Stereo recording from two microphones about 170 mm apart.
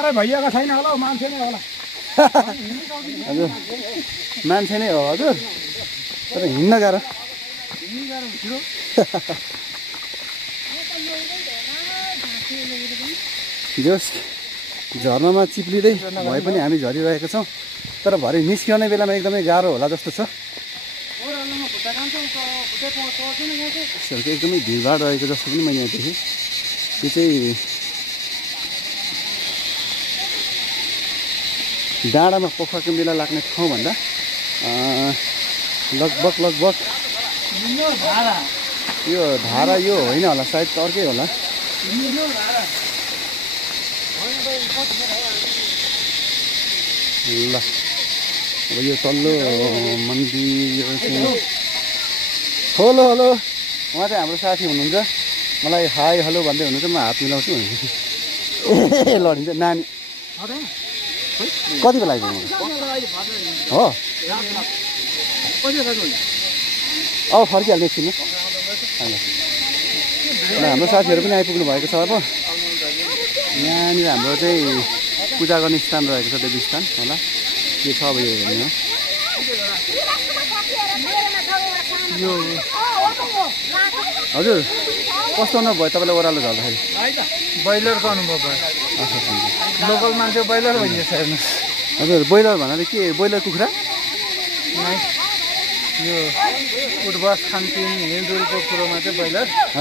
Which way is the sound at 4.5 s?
5° right (ahead or behind).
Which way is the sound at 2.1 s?
15° right (ahead or behind).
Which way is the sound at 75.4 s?
10° right (ahead or behind).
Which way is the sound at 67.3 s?
Centre (ahead or behind).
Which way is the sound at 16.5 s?
15° right (ahead or behind).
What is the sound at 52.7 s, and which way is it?
Speech, 25° right (ahead or behind).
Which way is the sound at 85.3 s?
20° right (ahead or behind).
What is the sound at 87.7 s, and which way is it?
Speech, 5° right (ahead or behind).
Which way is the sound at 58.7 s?
25° left (ahead or behind).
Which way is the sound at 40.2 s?
15° right (ahead or behind).